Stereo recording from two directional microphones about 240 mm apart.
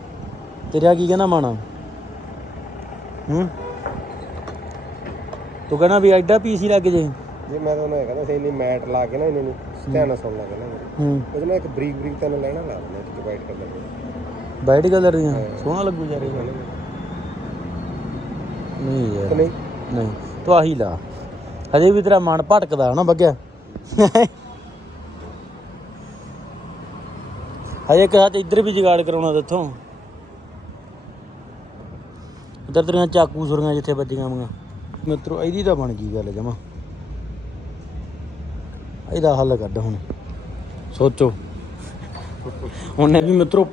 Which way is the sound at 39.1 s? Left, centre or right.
Centre.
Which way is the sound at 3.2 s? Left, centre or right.
Centre.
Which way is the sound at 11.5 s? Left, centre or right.
Right.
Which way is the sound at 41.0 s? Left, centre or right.
Left.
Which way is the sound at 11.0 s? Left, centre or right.
Centre.